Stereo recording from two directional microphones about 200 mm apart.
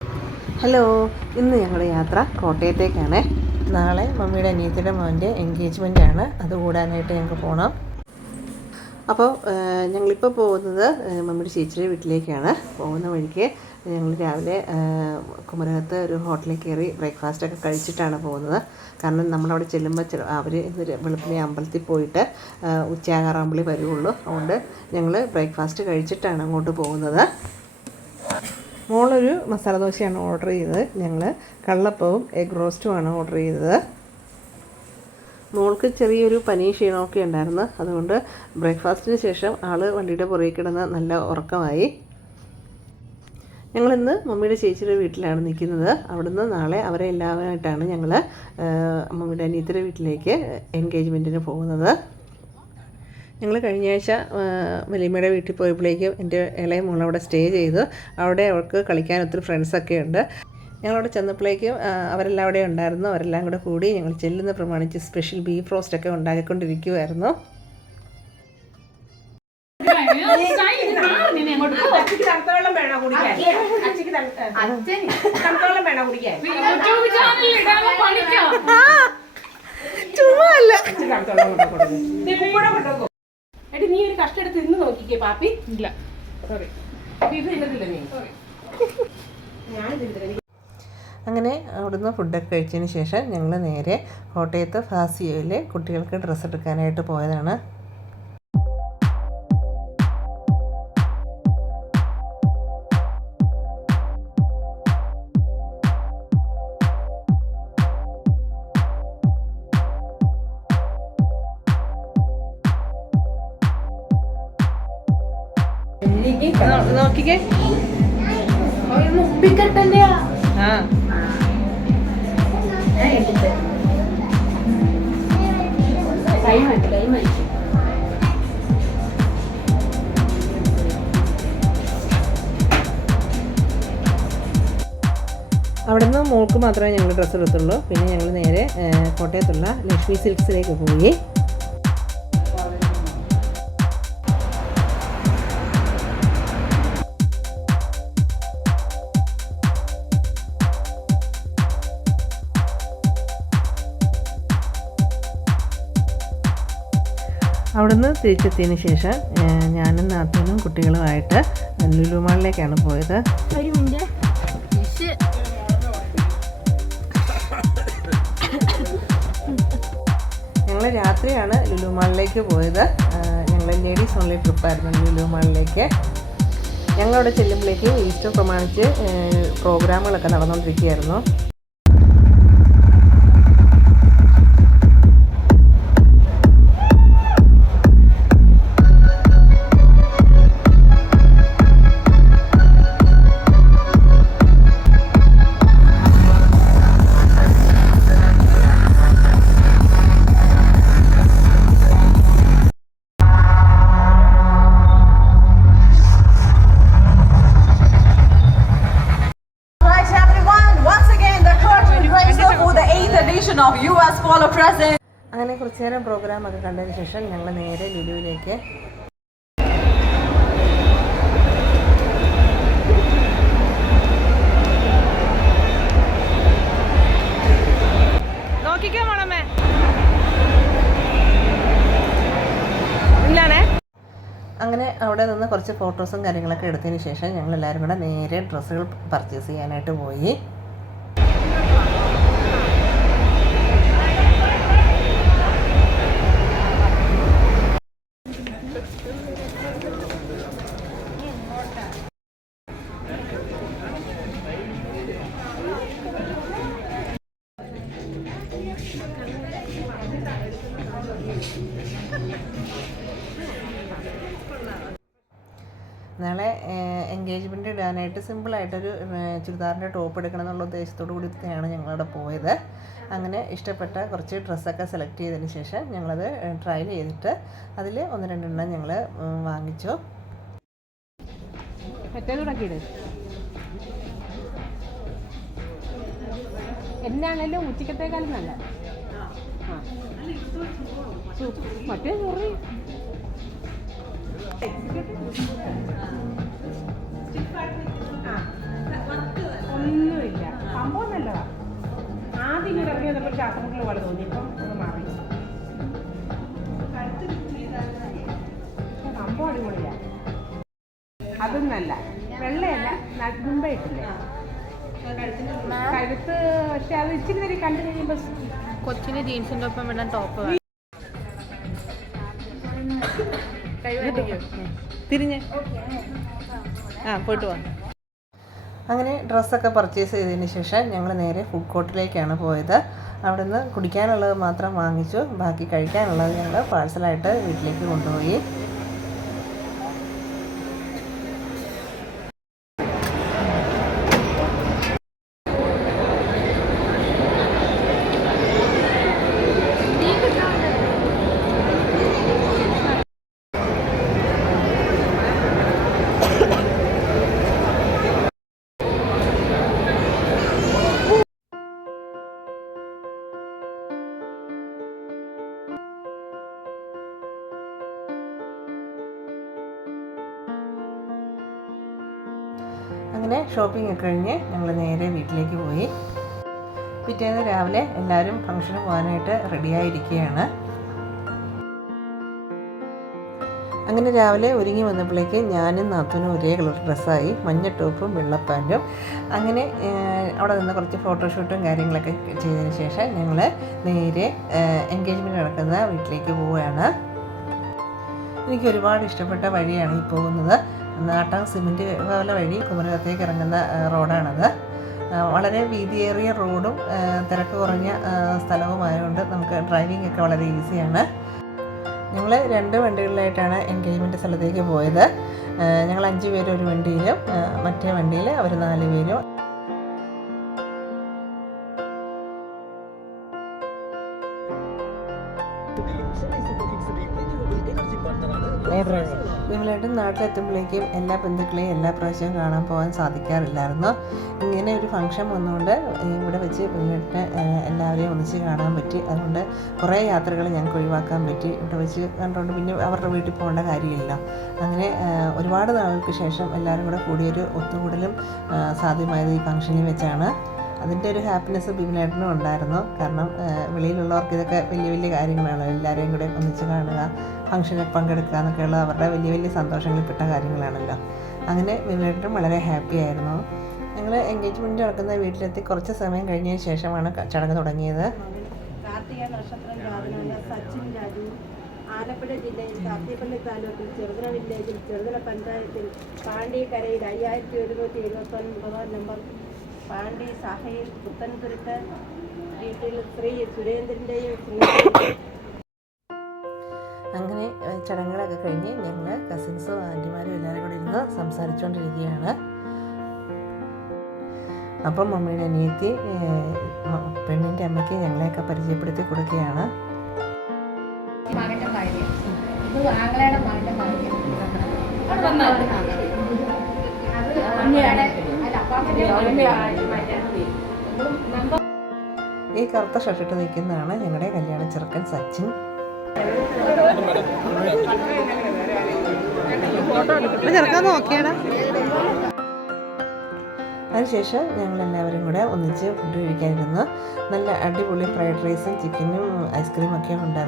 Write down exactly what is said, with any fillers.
Hello, ഇന്ന് ഞങ്ങളുടെ യാത്ര കോട്ടയത്തേക്കാണ്. നാളെ മമ്മിയുടെ അനിയത്തിയുടെ മോൻ്റെ എൻഗേജ്മെൻ്റ് ആണ്. അത് കൂടാനായിട്ട് ഞങ്ങൾക്ക് പോകണം. അപ്പോൾ ഞങ്ങളിപ്പോൾ പോകുന്നത് മമ്മിയുടെ ചേച്ചിയുടെ വീട്ടിലേക്കാണ്. പോകുന്ന വഴിക്ക് ഞങ്ങൾ രാവിലെ കുമരകത്ത് ഒരു ഹോട്ടലിൽ കയറി ബ്രേക്ക്ഫാസ്റ്റൊക്കെ കഴിച്ചിട്ടാണ് പോകുന്നത്. കാരണം നമ്മളവിടെ ചെല്ലുമ്പോൾ അവർ ഇന്ന് വെളുപ്പിനെ അമ്പലത്തിൽ പോയിട്ട് ഉച്ചയാകാറാകുമ്പോഴേ വരുള്ളൂ. അതുകൊണ്ട് ഞങ്ങൾ ബ്രേക്ക്ഫാസ്റ്റ് കഴിച്ചിട്ടാണ് അങ്ങോട്ട് പോകുന്നത്. മോളൊരു മസാല ദോശയാണ് ഓർഡർ ചെയ്തത്. ഞങ്ങൾ കള്ളപ്പവും എഗ് റോസ്റ്റുമാണ് ഓർഡർ ചെയ്തത്. മോൾക്ക് ചെറിയൊരു പനി ക്ഷീണമൊക്കെ ഉണ്ടായിരുന്നു. അതുകൊണ്ട് ബ്രേക്ക്ഫാസ്റ്റിന് ശേഷം ആൾ വണ്ടിയുടെ പുറകിൽ കിടന്ന് നല്ല ഉറക്കമായി. ഞങ്ങളിന്ന് മമ്മിയുടെ ചേച്ചിയുടെ വീട്ടിലാണ് നിൽക്കുന്നത്. അവിടുന്ന് നാളെ അവരെ എല്ലാവരുമായിട്ടാണ് ഞങ്ങൾ മമ്മിയുടെ അനിയത്തിയുടെ വീട്ടിലേക്ക് എൻഗേജ്മെൻറ്റിന് പോകുന്നത്. ഞങ്ങൾ കഴിഞ്ഞ ആഴ്ച വലിയമ്മയുടെ വീട്ടിൽ പോയപ്പോഴേക്കും എൻ്റെ ഇളയ മോൾ അവിടെ സ്റ്റേ ചെയ്തു. അവിടെ അവർക്ക് കളിക്കാൻ ഒത്തിരി ഫ്രണ്ട്സൊക്കെ ഉണ്ട്. ഞങ്ങളവിടെ ചെന്നപ്പോഴേക്കും അവരെല്ലാം അവിടെ ഉണ്ടായിരുന്നു. അവരെല്ലാം കൂടെ കൂടി ഞങ്ങൾ ചെല്ലുന്ന പ്രമാണിച്ച് സ്പെഷ്യൽ ബീഫ് റോസ്റ്റൊക്കെ ഉണ്ടാക്കിക്കൊണ്ടിരിക്കുമായിരുന്നു. നീ ഒരു കഷ്ടെടുത്ത് ഇന്ന് നോക്കിക്കേ പാപ്പി. ഇല്ല സോറി ബീഫ് തിന്നത്തില്ല നീ. അങ്ങനെ അവിടുന്ന് ഫുഡൊക്കെ കഴിച്ചതിന് ശേഷം ഞങ്ങൾ നേരെ കോട്ടയത്ത് ഫാസിയോയിൽ കുട്ടികൾക്ക് ഡ്രസ്സ് എടുക്കാനായിട്ട് പോയതാണ്. നോക്കിക്കേ ആ അവിടുന്ന് മോൾക്ക് മാത്രമേ ഞങ്ങൾ ഡ്രസ്സ് എടുത്തുള്ളൂ. പിന്നെ ഞങ്ങൾ നേരെ കോട്ടയത്തുള്ള ലക്ഷ്മി സിൽക്സിലേക്ക് പോയി. അവിടുന്ന് തിരിച്ചെത്തിയതിന് ശേഷം ഞാനും നാത്തൂനും കുട്ടികളുമായിട്ട് ലുലു മാളിലേക്കാണ് പോയത്. ഞങ്ങൾ രാത്രിയാണ് ലുലു മാളിലേക്ക് പോയത്. ഞങ്ങൾ ലേഡീസ് ഓൺലി ട്രിപ്പായിരുന്നു ലുലു മാളിലേക്ക്. ഞങ്ങളവിടെ ചെല്ലുമ്പോഴേക്ക് ഈസ്റ്റർ പ്രമാണിച്ച് പ്രോഗ്രാമുകളൊക്കെ നടന്നുകൊണ്ടിരിക്കുകയായിരുന്നു. അങ്ങനെ കുറച്ചു നേരം പ്രോഗ്രാമൊക്കെ കണ്ടതിന് ശേഷം ഞങ്ങൾ നേരെ ലുലുവിലേക്ക്. അങ്ങനെ അവിടെ നിന്ന് കുറച്ച് ഫോട്ടോസും കാര്യങ്ങളൊക്കെ എടുത്തതിന് ശേഷം ഞങ്ങൾ എല്ലാവരും കൂടെ നേരെ ഡ്രസ്സുകൾ പർച്ചേസ് ചെയ്യാനായിട്ട് പോയി. നാളെ എൻഗേജ്മെൻ്റ് ഇടാനായിട്ട് സിമ്പിളായിട്ടൊരു ചുരിദാറിൻ്റെ ടോപ്പ് എടുക്കണം എന്നുള്ള ഉദ്ദേശത്തോടു കൂടിയാണ് ഞങ്ങളവിടെ പോയത്. അങ്ങനെ ഇഷ്ടപ്പെട്ട കുറച്ച് ഡ്രസ്സൊക്കെ സെലക്ട് ചെയ്തതിന് ശേഷം ഞങ്ങളത് ട്രയൽ ചെയ്തിട്ട് അതിൽ ഒന്ന് രണ്ടെണ്ണം ഞങ്ങൾ വാങ്ങിച്ചു. മറ്റേതുടക്കിയിട്. എന്നാണേലും ഉച്ചക്കത്തേക്കാളും നല്ല. ആ മറ്റേ ചോറി ഒന്നുമില്ല, സംഭവം നല്ലതാ. ആദ്യം ഇങ്ങനെ ഇറങ്ങി വന്നപ്പോൾ ശ്വാസമുട്ടൽ പോലെ തോന്നി, ഇപ്പം അത് മാറി. സംഭവം അടിപൊളിയാ. അതൊന്നല്ല, വെള്ളയല്ല, മുമ്പേ ഇട്ടില്ലേ കഴുത്ത്. പക്ഷെ അത് ഇച്ചിരി നേരം കണ്ടു കഴിയുമ്പോൾ കൊച്ചിന് ജീൻസിൻ്റെ ഒപ്പം വേണം ടോപ്പ്. തിരിഞ്ഞ് ആ പോയിട്ട് വാ. അങ്ങനെ ഡ്രസ്സൊക്കെ പർച്ചേസ് ചെയ്തതിന് ശേഷം ഞങ്ങൾ നേരെ ഫുഡ് കോർട്ടിലേക്കാണ് പോയത്. അവിടെ നിന്ന് കുടിക്കാനുള്ളത് മാത്രം വാങ്ങിച്ചു, ബാക്കി കഴിക്കാനുള്ളത് ഞങ്ങൾ പാഴ്സലായിട്ട് വീട്ടിലേക്ക് കൊണ്ടുപോയി. അങ്ങനെ ഷോപ്പിംഗ് ഒക്കെ കഴിഞ്ഞ് ഞങ്ങൾ നേരെ വീട്ടിലേക്ക് പോയി. പിറ്റേന്ന് രാവിലെ എല്ലാവരും ഫംഗ്ഷന് പോകാനായിട്ട് റെഡിയായിരിക്കുകയാണ്. അങ്ങനെ രാവിലെ ഒരുങ്ങി വന്നപ്പോഴേക്ക് ഞാനും നാത്തൂനും ഒരേ കളർ ഡ്രസ്സായി, മഞ്ഞ ടോപ്പും വെള്ളപ്പാൻറ്റും. അങ്ങനെ അവിടെ നിന്ന് കുറച്ച് ഫോട്ടോഷൂട്ടും കാര്യങ്ങളൊക്കെ ചെയ്തതിന് ശേഷം ഞങ്ങൾ നേരെ എൻഗേജ്മെൻറ്റ് നടക്കുന്ന വീട്ടിലേക്ക് പോവുകയാണ്. എനിക്ക് ഒരുപാട് ഇഷ്ടപ്പെട്ട വഴിയാണ് ഈ പോകുന്നത്. നാട്ടാം സിമെൻറ്റ് പോലെ വഴി കുമരകത്തേക്ക് ഇറങ്ങുന്ന റോഡാണത്. വളരെ വീതിയേറിയ റോഡും തിരക്ക് കുറഞ്ഞ സ്ഥലവുമായതുകൊണ്ട് നമുക്ക് ഡ്രൈവിംഗ് ഒക്കെ വളരെ ഈസിയാണ്. ഞങ്ങൾ രണ്ട് വണ്ടികളിലായിട്ടാണ് എൻഗേജ്മെൻറ്റ് സ്ഥലത്തേക്ക് പോയത്. ഞങ്ങൾ അഞ്ച് പേര് ഒരു വണ്ടിയിലും മറ്റേ വണ്ടിയിൽ അവർ നാല് പേരും. വിമലേട്ടൻ നാട്ടിലെത്തുമ്പോഴേക്കും എല്ലാ ബന്ധുക്കളെയും എല്ലാ പ്രാവശ്യവും കാണാൻ പോകാൻ സാധിക്കാറില്ലായിരുന്നു. ഇങ്ങനെ ഒരു ഫംഗ്ഷൻ വന്നുകൊണ്ട് ഇവിടെ വെച്ച് വിമലേട്ടന് എല്ലാവരെയും ഒന്നിച്ച് കാണാൻ പറ്റി. അതുകൊണ്ട് കുറേ യാത്രകൾ ഞങ്ങൾക്ക് ഒഴിവാക്കാൻ പറ്റി. ഇവിടെ വെച്ച് കണ്ടുകൊണ്ട് പിന്നെ അവരുടെ വീട്ടിൽ പോകേണ്ട കാര്യമില്ല. അങ്ങനെ ഒരുപാട് നാളുകൾക്ക് ശേഷം എല്ലാവരും കൂടെ കൂടിയൊരു ഒത്തുകൂടലും സാധ്യമായത് ഈ ഫംഗ്ഷനിൽ വെച്ചാണ്. അതിൻ്റെ ഒരു ഹാപ്പിനെസ് ബിബിനേട്ടനും ഉണ്ടായിരുന്നു. കാരണം വെളിയിലുള്ളവർക്ക് ഇതൊക്കെ വലിയ വലിയ കാര്യങ്ങളാണ്. എല്ലാവരെയും കൂടെ ഒന്നിച്ച് കാണുക, ഫംഗ്ഷനിൽ പങ്കെടുക്കുക എന്നൊക്കെയുള്ള അവരുടെ വലിയ വലിയ സന്തോഷങ്ങളിൽപ്പെട്ട കാര്യങ്ങളാണല്ലോ. അങ്ങനെ ബിബിനേട്ടനും വളരെ ഹാപ്പി ആയിരുന്നു. ഞങ്ങൾ എൻഗേജ്മെൻറ്റ് നടക്കുന്ന വീട്ടിലെത്തി കുറച്ച് സമയം കഴിഞ്ഞതിന് ശേഷമാണ് ചടങ്ങ് തുടങ്ങിയത്. കാർത്തിക നക്ഷത്രം ജാതനായ സച്ചിൻ രാജു ആലപ്പുഴ ജില്ലയിൽ കാർത്തിപ്പള്ളി താലൂക്കിൽ ചെറുതല വില്ലേജിൽ ചെറുതല പഞ്ചായത്തിൽ പാണ്ടിക്കരയിൽ അയ്യായിരത്തി ഒരുന്നൂറ്റി എഴുപത്തൊൻപതാം നമ്പർ പാണ്ടി സാഹയിൽ പുത്തൻതുരുത്ത് വീട്ടിൽ ശ്രീ സുരേന്ദ്രൻ്റെയും അങ്ങനെ ചടങ്ങുകളൊക്കെ കഴിഞ്ഞ് ഞങ്ങൾ കസിൻസും ആൻറ്റിമാരും എല്ലാവരും കൂടി ഇരുന്ന് സംസാരിച്ചുകൊണ്ടിരിക്കുകയാണ്. അപ്പം മമ്മിയുടെ അനിയത്തി പെണ്ണിൻ്റെ അമ്മയ്ക്ക് ഞങ്ങളെയൊക്കെ പരിചയപ്പെടുത്തി കൊടുക്കുകയാണ്. ഈ കറുത്ത ഷർട്ടിട്ട് നിൽക്കുന്നതാണ് ഞങ്ങളുടെ കല്യാണ ചെറുക്കൻ സച്ചിൻ. ചെറുക്കാൻ നോക്കിയാടാ. അതിനുശേഷം ഞങ്ങളെല്ലാവരും കൂടെ ഒന്നിച്ച് ഫുഡ് കഴിക്കാനിരുന്നു. നല്ല അടിപൊളി ഫ്രൈഡ് റൈസും ചിക്കനും ഐസ്ക്രീമൊക്കെ ഉണ്ടായിരുന്നു.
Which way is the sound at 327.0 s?
5° left (ahead or behind).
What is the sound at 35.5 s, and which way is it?
A woman's voice, 10° right (ahead or behind).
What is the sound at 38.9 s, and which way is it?
Speech, 10° left (ahead or behind).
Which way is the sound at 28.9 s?
10° right (ahead or behind).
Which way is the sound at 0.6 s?
15° right (ahead or behind).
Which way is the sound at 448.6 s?
20° right (ahead or behind).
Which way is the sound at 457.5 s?
15° right (ahead or behind).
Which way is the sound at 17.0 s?
15° right (ahead or behind).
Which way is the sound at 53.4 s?
5° right (ahead or behind).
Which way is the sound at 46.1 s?
5° right (ahead or behind).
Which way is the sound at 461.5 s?
15° right (ahead or behind).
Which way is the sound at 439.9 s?
20° right (ahead or behind).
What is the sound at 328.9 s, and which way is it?
A woman's voice, 15° right (ahead or behind).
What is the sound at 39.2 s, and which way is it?
A woman's voice, 10° right (ahead or behind).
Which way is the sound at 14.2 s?
15° right (ahead or behind).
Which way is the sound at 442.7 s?
15° right (ahead or behind).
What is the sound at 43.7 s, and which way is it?
A woman's voice, 10° right (ahead or behind).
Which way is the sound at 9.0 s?
15° right (ahead or behind).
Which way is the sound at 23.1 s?
15° right (ahead or behind).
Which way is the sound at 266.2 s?
15° right (ahead or behind).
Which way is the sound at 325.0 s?
5° left (ahead or behind).